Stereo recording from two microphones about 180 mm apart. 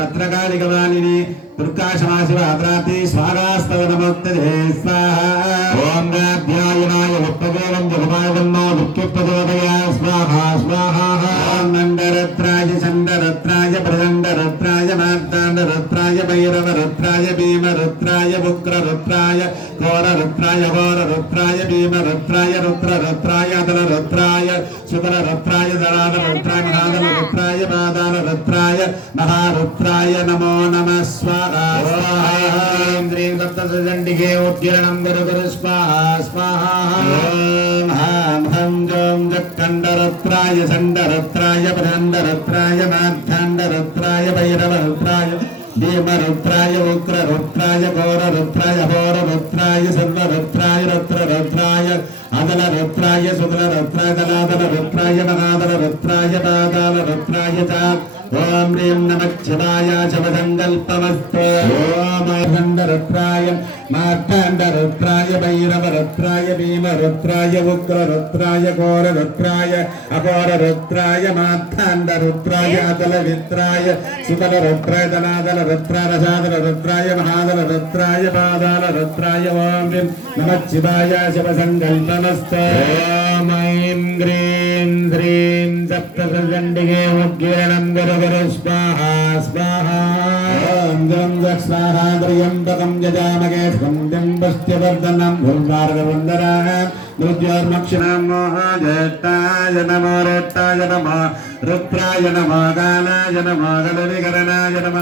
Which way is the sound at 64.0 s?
75° left (ahead or behind).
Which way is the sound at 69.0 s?
75° left (ahead or behind).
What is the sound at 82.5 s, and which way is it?
Mantra, 80° left.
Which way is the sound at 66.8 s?
85° left.